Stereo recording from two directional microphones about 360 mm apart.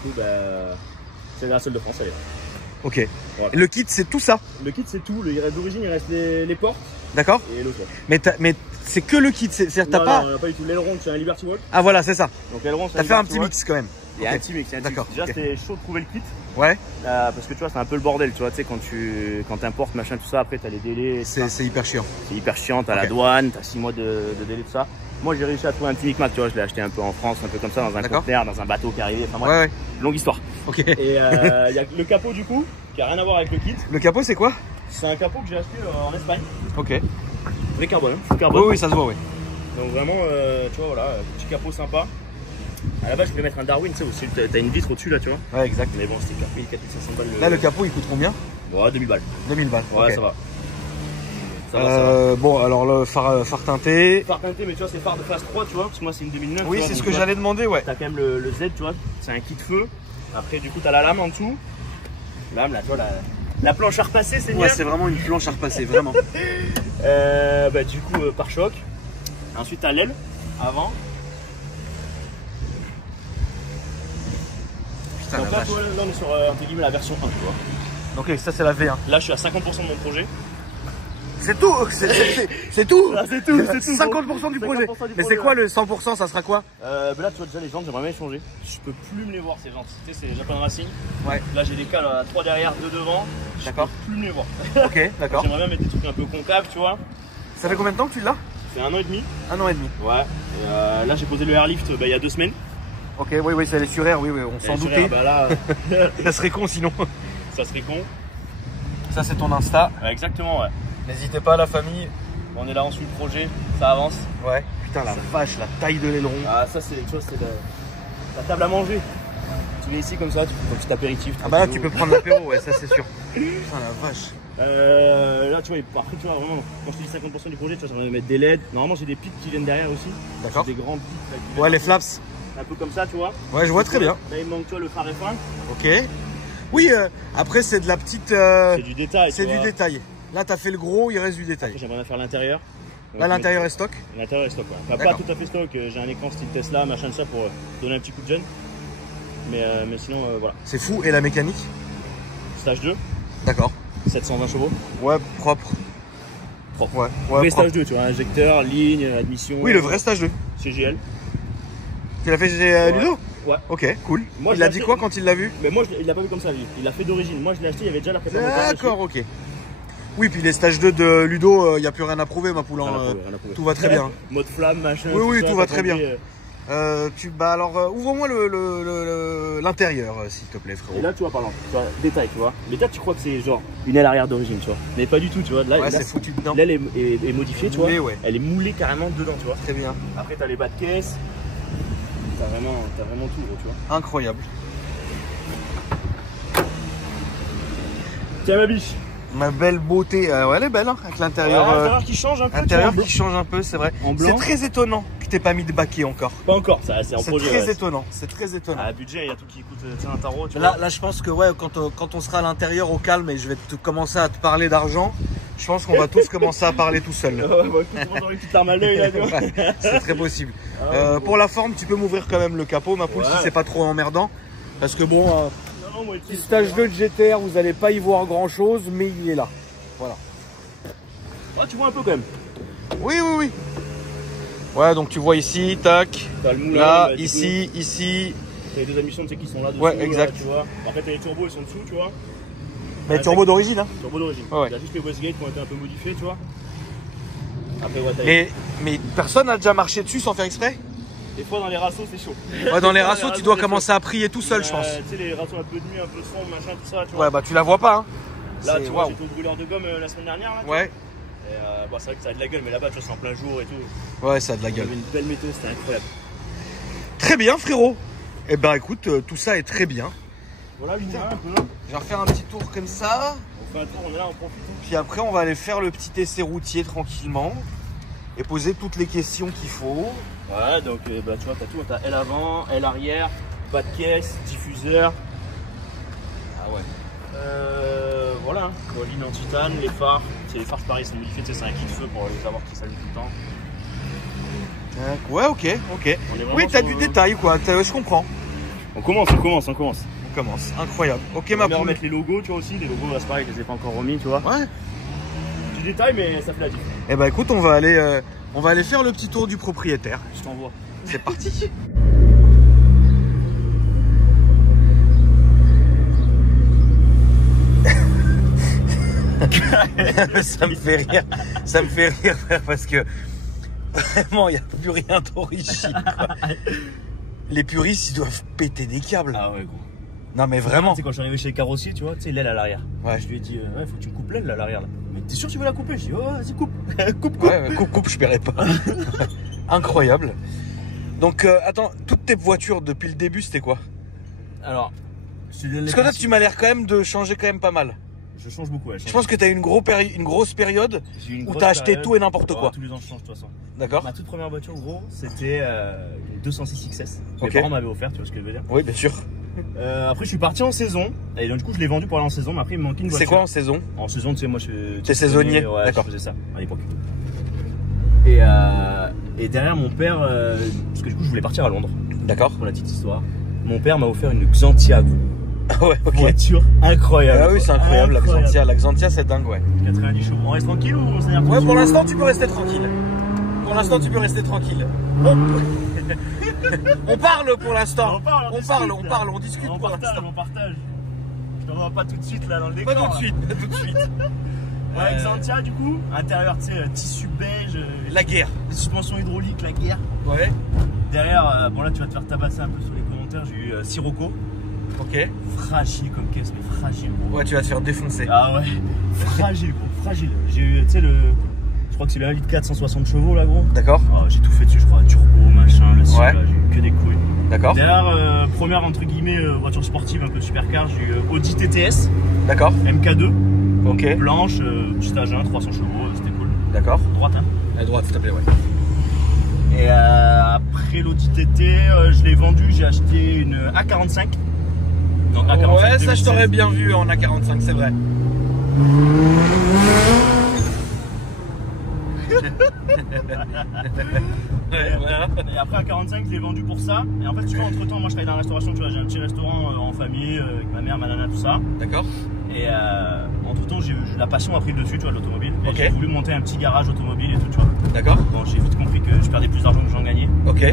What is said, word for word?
Du coup, bah, c'est la seule de France, elle. Ok. Voilà. Le kit, c'est tout ça? Le kit, c'est tout. D'origine, il reste les, les portes. D'accord. Et le toit. Mais, mais c'est que le kit, c'est-à-dire t'as pas... Non, pas du tout. L'aileron, c'est un Liberty Walk. Ah voilà, c'est ça. Donc l'aileron, c'est un T'as fait un petit mix quand même. Il y a okay. un petit mix. D'accord. Déjà, okay. c'était chaud de trouver le kit. Ouais. Euh, parce que tu vois, c'est un peu le bordel, tu vois, tu sais, quand tu quand t'importes, machin, tout ça, après, t'as les délais. C'est hyper chiant. C'est hyper chiant, t'as okay. la douane, t'as six mois de, de délai, tout ça. Moi, j'ai réussi à trouver un petit micmac, tu vois, je l'ai acheté un peu en France, un peu comme ça, dans un conteneur, dans un bateau qui arrivait. Enfin, bref, ouais, ouais. longue histoire. Ok. Et euh, il y a le capot, du coup, qui a rien à voir avec le kit. Le capot, c'est quoi? C'est un capot que j'ai acheté en Espagne. Ok. Avec carbone, hein. carbone. Oui, oui, ça se voit, oui. Donc, vraiment, euh, tu vois, voilà, petit capot sympa. À la base, je voulais mettre un Darwin, tu sais, aussi, t'as une vitre au-dessus là, tu vois. Ouais, exact. Mais bon, c'était quatre mille, quatre mille cinq cents balles. Là, le capot, il coûte combien? Ouais, deux mille balles. deux mille balles. Ouais, okay. ça va. Ça va, euh, ça va. Bon, alors le phare, phare teinté. Phare teinté, mais tu vois, c'est phare de phase trois, tu vois, parce que moi, c'est une deux mille neuf. Oui, c'est ce que j'allais demander, ouais. T'as quand même le, le Z, tu vois, c'est un kit feu. Après, du coup, t'as la lame en dessous. Lame, là, tu vois, la, la planche à repasser, c'est bien. Ouais, c'est vraiment une planche à repasser, vraiment. euh, bah, du coup, euh, pare-choc. Ensuite, t'as l'aile avant. Donc là, là, on est sur euh, entre guillemets, la version un, tu vois. Donc ça, c'est la V un. Là, je suis à cinquante pour cent de mon projet. C'est tout. C'est tout. C'est tout. cinquante pour cent du projet. cinquante pour cent du Mais c'est quoi ouais. le cent pour cent? Ça sera quoi? euh, bah Là, tu vois déjà les jantes, j'aimerais bien changer. Je peux plus me les voir ces jantes. Tu sais, c'est Japan Racing. Ouais. Là, j'ai des cales à trois derrière, deux devant. D'accord. Plus me les voir. Ok, d'accord. J'aimerais bien mettre des trucs un peu concaves, tu vois. Ça fait combien de temps que tu l'as? C'est un an et demi. Un an et demi. Ouais. Et euh, là, j'ai posé le airlift bah, il y a deux semaines. Ok, oui, oui, c'est les sur air, oui, oui, on s'en doutait. Bah là, ça serait con sinon. Ça serait con. Ça, c'est ton Insta. Ouais, exactement, ouais. N'hésitez pas, la famille. On est là, on suit le projet, ça avance. Ouais. Putain, la ça... vache, la taille de l'aileron. Ah, ça, c'est tu vois, c'est la... la table à manger. Tu viens ici comme ça, tu fais ton petit apéritif. Ah, bah là, tu peux prendre l'apéro, ouais, ça, c'est sûr. Putain, la vache. Euh, là, tu vois, après, tu vois, vraiment, quand je te dis cinquante pour cent du projet, tu vois, j'aimerais mettre des L E D. Normalement, j'ai des pics qui viennent derrière aussi. D'accord. Des grands pics. Là, ouais, les flaps. Un peu comme ça, tu vois. Ouais, je vois très bien. Là, il manque, tu vois, le phare F un. Ok. Oui, euh, après, c'est de la petite... Euh, c'est du détail. C'est du détail. Là, tu as fait le gros, il reste du détail. J'aimerais bien faire l'intérieur. Là, l'intérieur est stock. L'intérieur est stock, ouais. Enfin, pas tout à fait stock. J'ai un écran style Tesla, machin de ça, pour donner un petit coup de jeune. Mais, euh, mais sinon, euh, voilà. C'est fou. Et la mécanique? Stage deux. D'accord. sept cent vingt chevaux. Ouais, propre. Propre. Ouais, ouais, vrai propre. Stage deux, tu vois. Injecteur, ligne, admission. Oui, le vrai stage deux. C G L. Tu l'as fait chez euh, ouais. Ludo? Ouais. Ok, cool. Moi, il a dit quoi quand il l'a vu? Mais moi, je, il l'a pas vu comme ça, lui. Il l'a fait d'origine. Moi, je l'ai acheté, il y avait déjà la préparation. D'accord, ok. Oui, puis les stages deux de Ludo, il euh, n'y a plus rien à prouver, ma poule. Euh, tout va très bien. Mode flamme, machin. Oui, oui, tout, tout va très bien. Euh... Euh, tu, bah alors, euh, ouvre-moi l'intérieur, le, le, le, s'il te plaît, frérot. Et là, tu vois, par exemple, tu vois, détail, tu vois. Mais là, tu crois que c'est genre une aile arrière d'origine, tu vois. Mais pas du tout, tu vois. Là, ouais, c'est foutu dedans. L'aile est, est, est modifiée, tu vois. Ouais. Elle est moulée carrément dedans, tu vois. Très bien. Après, tu as les bas de caisse. T'as vraiment, t'as vraiment tout, gros, tu vois. Incroyable. Tiens, ma biche. Ma belle beauté, euh, ouais, elle est belle, hein, avec l'intérieur. Ouais, l'intérieur euh, qui change un peu. L'intérieur qui change un peu, c'est vrai. C'est très étonnant que t'aies pas mis de baquet encore. Pas encore, ça, c'est en projet. C'est très ouais, étonnant, c'est très étonnant. À budget, il y a tout qui coûte un tarot. Tu là, vois. Là, je pense que ouais, quand, euh, quand on sera à l'intérieur au calme et je vais te commencer à te parler d'argent, je pense qu'on va tous commencer à parler tout seul. Ouais, bah, écoute, une petite larme à l'œil là. Ouais, c'est très possible. Ah, euh, bon. Pour la forme, tu peux m'ouvrir quand même le capot, ma poule, ouais. Si c'est pas trop emmerdant, parce que bon, euh, non, non, moi, petit stage deux de G T R, vous n'allez pas y voir grand chose, mais il est là. Voilà. Ah, tu vois un peu quand même. Oui, oui, oui. Ouais, donc tu vois ici, tac. T'as le moulin, là, là ici, coup. ici. T'as les deux émissions, tu sais, qui sont là dessous. Ouais, exact. Là, tu vois. En fait, t'as les turbos, ils sont dessous, tu vois. Mais les turbos d'origine, hein. Turbos d'origine. Ouais, ouais. Il y a juste les Westgate qui ont été un peu modifiés, tu vois. Après, ouais, mais, mais personne n'a déjà marché dessus sans faire exprès? Des fois, dans les rassos, c'est chaud. Ouais, dans les rassos, tu dois commencer chaud. à prier tout seul, euh, je pense. Tu sais, les rassos un peu de nuit, un peu sombre, machin, tout ça, tu vois. Ouais, bah tu la vois pas, hein. Là, tu vois, j'étais au brûleur de gomme euh, la semaine dernière, là. Ouais. Et euh, bon, c'est vrai que ça a de la gueule, mais là-bas, tu vois, c'est en plein jour et tout. Ouais, ça a de la gueule. Il y avait une belle météo, c'était incroyable. Très bien, frérot. Eh ben, écoute, euh, tout ça est très bien. Voilà, putain, un peu. Je vais refaire un petit tour comme ça. On fait un tour, on est là, on profite. Puis après, on va aller faire le petit essai routier tranquillement et poser toutes les questions qu'il faut. Ouais, donc euh, bah, tu vois, t'as tout. T'as aile avant, aile arrière, pas de caisse, diffuseur. Ah ouais. Euh, voilà, bon, ligne en titane, les phares. Les phares pareil sont modifiés, c'est un kit feu pour les avoir qui s'allument tout le temps. Euh, ouais, ok, ok. Oui, t'as du détail quoi, je comprends. On commence, on commence, on commence. On commence, incroyable. Ok, on ma poule. On va mettre les logos, tu vois aussi. Les logos, là, c'est pareil, je les ai pas encore remis, tu vois. Ouais. Du détail, mais ça fait la différence. Eh bah écoute, on va aller, euh, on va aller faire le petit tour du propriétaire. Je t'envoie. C'est parti. Ça me fait rire, ça me fait rire frère, parce que vraiment il n'y a plus rien d'origine. Les puristes ils doivent péter des câbles. Ah ouais gros. Non mais vraiment. C'est quand je suis arrivé chez le carrossier, tu vois, tu sais l'aile à l'arrière. Ouais. Je lui ai dit euh, ouais faut que tu me coupes l'aile à l'arrière là. Mais t'es sûr que tu veux la couper? Je dis oh vas-y coupe. coupe coupe. Ouais, coupe coupe je paierai pas. Incroyable. Donc euh, attends, toutes tes voitures depuis le début c'était quoi? Alors parce que là tu m'as l'air quand même de changer quand même pas mal. Je change beaucoup. Ouais, je, je pense que tu as une, gros une grosse période une où tu as acheté tout et n'importe quoi. Tous les ans, je change de toute façon. D'accord. Ma toute première voiture, gros, c'était euh, une deux cent six X S. Mes okay. parents m'avaient offert, tu vois ce que je veux dire? Oui, bien sûr. Euh, après, je suis parti en saison. Et donc, du coup, je l'ai vendu pour aller en saison. Mais après, il me manquait une voiture. C'est quoi en saison? En saison, tu sais, moi, je suis saisonnier. Ouais, d'accord. Je faisais ça à l'époque. Et, euh, et derrière, mon père, euh, parce que du coup, je voulais partir à Londres. D'accord. Pour la petite histoire. Mon père m'a offert une Xantia. Ah ouais, ok. Voiture incroyable. Ah oui, c'est incroyable, incroyable. La Xantia, la Xantia c'est dingue, ouais. quatre-vingt-dix chevaux. On reste tranquille ou on s'énerve? Ouais, pour l'instant tu peux rester tranquille. Pour l'instant tu peux rester tranquille. On, on parle pour l'instant. On parle, on, on, parle, on parle, on discute on pour l'instant. On partage. Je t'en vois pas tout de suite là dans le décor. Pas tout de suite, pas tout de suite. Ouais, Xantia du coup, intérieur tu sais, tissu beige. La guerre. Suspension hydraulique, la guerre. Ouais. Derrière, euh, bon là tu vas te faire tabasser un peu sur les commentaires, j'ai eu euh, Sirocco. Ok. Fragile comme caisse, mais fragile gros. Ouais, tu vas te faire défoncer. Ah ouais. Fragile gros, fragile. J'ai eu, tu sais, le. Je crois que c'est le un litre quatre cent soixante chevaux là gros. D'accord. Oh, j'ai tout fait dessus, je crois. Turbo, machin, le ouais. J'ai eu que des couilles. D'accord. Derrière, euh, première entre guillemets euh, voiture sportive, un peu supercar, j'ai eu euh, Audi T T S. D'accord. M K deux. Ok. Blanche, euh, petit agent, trois cents chevaux, euh, c'était cool. D'accord. Droite, hein. À droite, s'il te plaît, ouais. Et euh, après l'Audi T T, euh, je l'ai vendu, j'ai acheté une A quarante-cinq. Donc, A quarante-cinq ouais, ça je t'aurais bien vu en A quarante-cinq, c'est vrai. Ouais, voilà. Et après A quarante-cinq, je l'ai vendu pour ça. Et en fait, tu vois, entre temps, moi je travaille dans la restauration, tu vois, j'ai un petit restaurant euh, en famille, euh, avec ma mère, ma nana, tout ça. D'accord. Et euh, entre temps, j'ai la passion a pris le dessus, tu vois, de l'automobile. Okay. J'ai voulu monter un petit garage automobile et tout, tu vois. D'accord. Bon, j'ai vite compris que je perdais plus d'argent que j'en gagnais. Ok.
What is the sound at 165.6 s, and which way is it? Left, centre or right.
Speech, right.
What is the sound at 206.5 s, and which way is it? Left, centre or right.
Speech, centre.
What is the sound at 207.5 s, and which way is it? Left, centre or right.
Speech, centre.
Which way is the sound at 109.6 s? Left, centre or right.
Centre.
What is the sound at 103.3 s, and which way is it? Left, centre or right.
Speech, centre.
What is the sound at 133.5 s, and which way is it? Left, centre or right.
Speech, centre.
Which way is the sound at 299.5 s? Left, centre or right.
Left.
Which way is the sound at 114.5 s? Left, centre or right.
Centre.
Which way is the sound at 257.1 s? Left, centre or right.
Centre.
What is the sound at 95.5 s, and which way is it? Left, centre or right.
Speech, centre.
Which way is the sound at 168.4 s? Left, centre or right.
Centre.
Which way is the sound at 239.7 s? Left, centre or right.
Centre.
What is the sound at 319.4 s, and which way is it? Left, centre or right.
Speech, left.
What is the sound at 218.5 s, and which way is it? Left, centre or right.
A man's voice, right.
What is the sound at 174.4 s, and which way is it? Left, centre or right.
Speech, right.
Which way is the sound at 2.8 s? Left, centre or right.
Centre.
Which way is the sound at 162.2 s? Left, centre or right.
Centre.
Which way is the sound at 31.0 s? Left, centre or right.
Right.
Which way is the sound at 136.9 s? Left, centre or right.
Centre.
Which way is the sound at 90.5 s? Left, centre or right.
Right.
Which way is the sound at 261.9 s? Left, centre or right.
Right.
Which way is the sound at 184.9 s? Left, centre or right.
Centre.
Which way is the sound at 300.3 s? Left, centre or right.
Centre.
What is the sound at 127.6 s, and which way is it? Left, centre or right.
Speech, right.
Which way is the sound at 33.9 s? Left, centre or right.
Centre.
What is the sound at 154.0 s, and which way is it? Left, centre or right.
Speech, right.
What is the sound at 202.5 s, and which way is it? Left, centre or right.
Speech, centre.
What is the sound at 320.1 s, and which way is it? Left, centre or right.
Speech, centre.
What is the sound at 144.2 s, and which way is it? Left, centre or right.
Speech, right.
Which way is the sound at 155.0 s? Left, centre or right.
Centre.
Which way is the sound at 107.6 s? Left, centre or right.
Centre.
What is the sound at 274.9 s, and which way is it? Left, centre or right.
Speech, centre.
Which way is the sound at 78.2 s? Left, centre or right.
Centre.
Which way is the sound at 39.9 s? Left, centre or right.
Left.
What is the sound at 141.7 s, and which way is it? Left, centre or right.
Speech, right.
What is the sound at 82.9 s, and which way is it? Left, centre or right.
A man's voice, centre.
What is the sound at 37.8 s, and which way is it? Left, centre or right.
Speech, left.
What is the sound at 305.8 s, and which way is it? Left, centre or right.
Speech, left.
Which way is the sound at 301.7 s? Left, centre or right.
Left.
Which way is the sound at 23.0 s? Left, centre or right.
Centre.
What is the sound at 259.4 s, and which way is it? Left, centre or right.
Speech, right.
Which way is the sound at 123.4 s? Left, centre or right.
Right.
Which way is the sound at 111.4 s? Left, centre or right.
Centre.